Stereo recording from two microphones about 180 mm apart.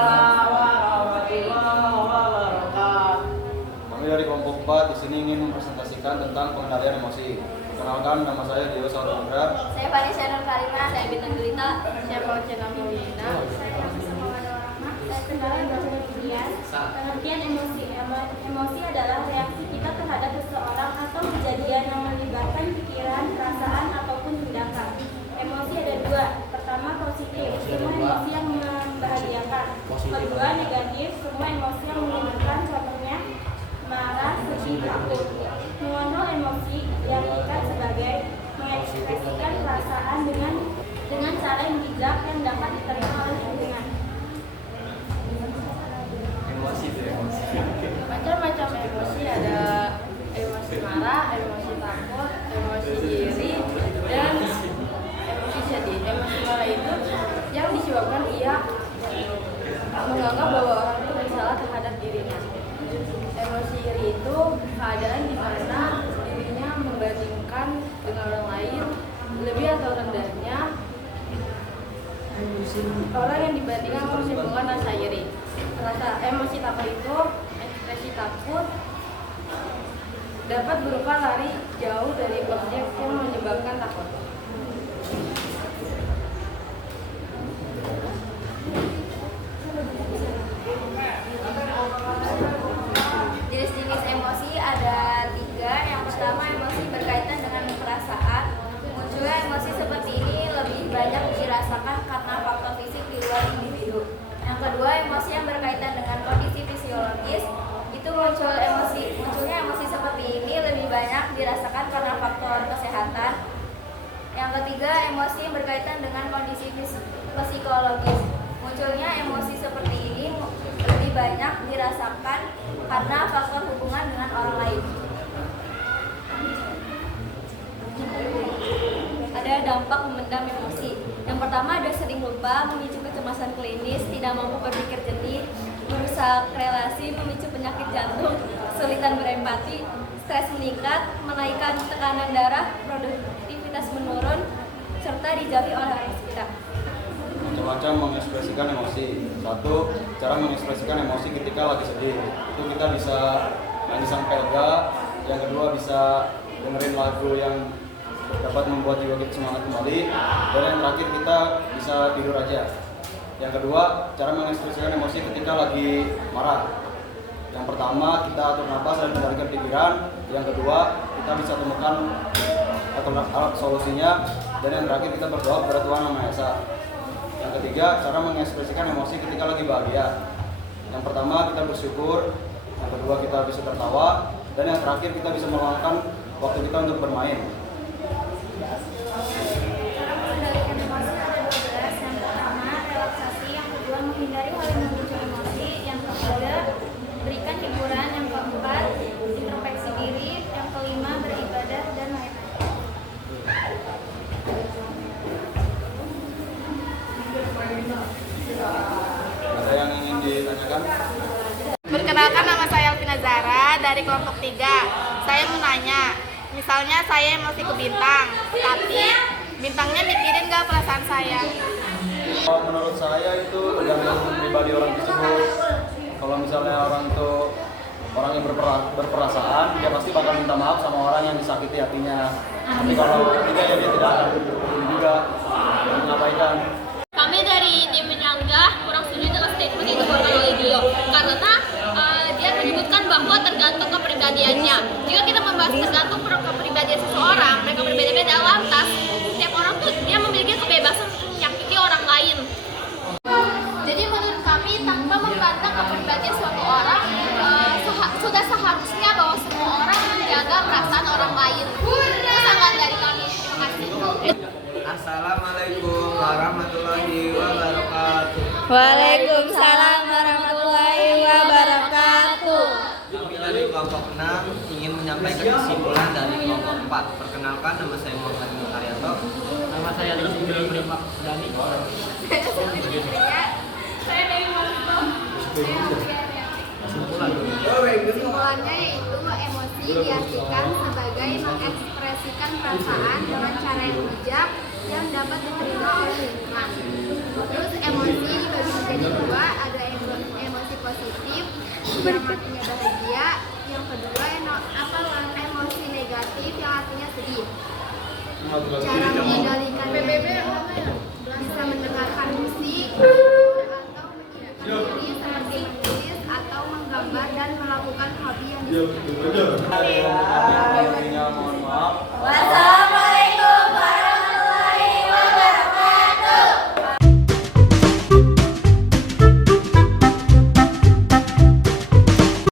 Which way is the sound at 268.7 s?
35° left (ahead or behind).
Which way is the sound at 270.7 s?
45° left (ahead or behind).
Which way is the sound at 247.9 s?
20° left (ahead or behind).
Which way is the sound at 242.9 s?
25° left (ahead or behind).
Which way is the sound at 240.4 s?
20° left (ahead or behind).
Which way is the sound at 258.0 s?
25° left (ahead or behind).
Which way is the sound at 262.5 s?
30° left (ahead or behind).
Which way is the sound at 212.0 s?
5° left (ahead or behind).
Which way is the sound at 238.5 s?
25° left (ahead or behind).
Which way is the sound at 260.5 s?
25° left (ahead or behind).